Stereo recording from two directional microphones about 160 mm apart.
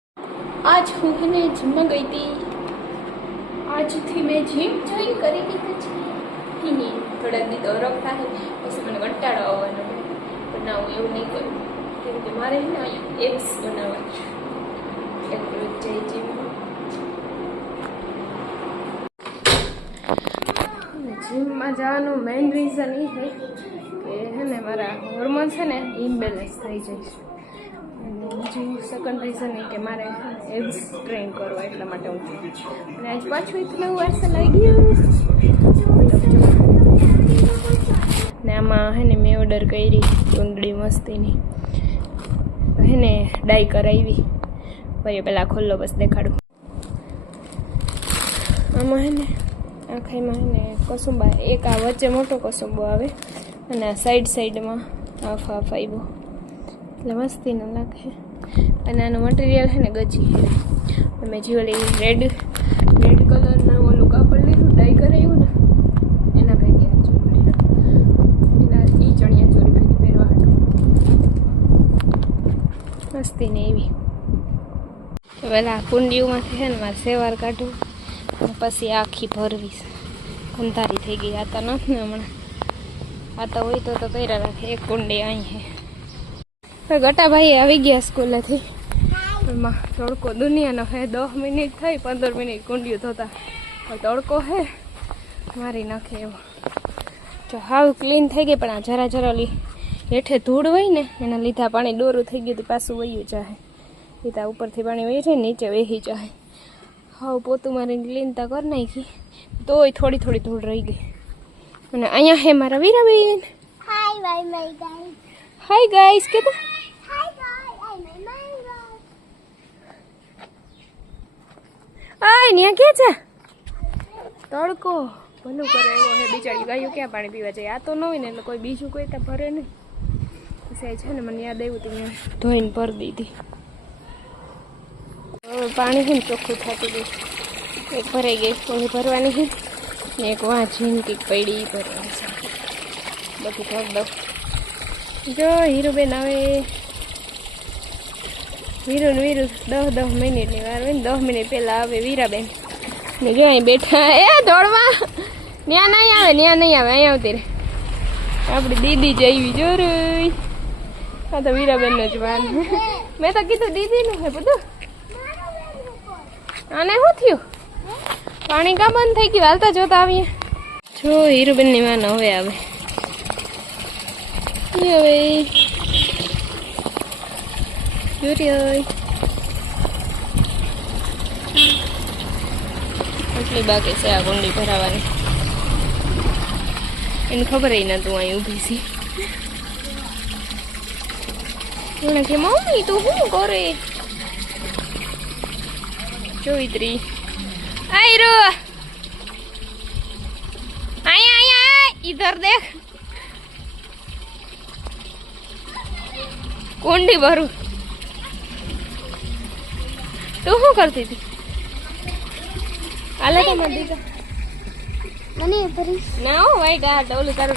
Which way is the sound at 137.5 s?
10° right (ahead or behind).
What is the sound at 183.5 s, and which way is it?
Speech, 5° left (ahead or behind).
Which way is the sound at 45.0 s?
Centre (ahead or behind).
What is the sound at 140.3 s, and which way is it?
Speech, 25° right (ahead or behind).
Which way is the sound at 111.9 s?
Centre (ahead or behind).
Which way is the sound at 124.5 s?
5° left (ahead or behind).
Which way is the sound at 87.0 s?
20° right (ahead or behind).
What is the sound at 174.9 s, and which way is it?
Speech, 20° right (ahead or behind).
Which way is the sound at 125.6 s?
75° left (ahead or behind).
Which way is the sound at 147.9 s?
30° right (ahead or behind).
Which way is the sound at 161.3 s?
5° left (ahead or behind).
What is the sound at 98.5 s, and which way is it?
A woman's voice, centre (ahead or behind).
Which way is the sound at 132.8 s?
5° right (ahead or behind).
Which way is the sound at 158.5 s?
10° right (ahead or behind).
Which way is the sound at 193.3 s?
5° right (ahead or behind).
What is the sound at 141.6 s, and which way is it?
Speech, 10° left (ahead or behind).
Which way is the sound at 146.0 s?
5° right (ahead or behind).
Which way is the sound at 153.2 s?
40° right (ahead or behind).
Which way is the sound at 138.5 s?
25° right (ahead or behind).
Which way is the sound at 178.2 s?
10° right (ahead or behind).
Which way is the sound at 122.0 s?
15° right (ahead or behind).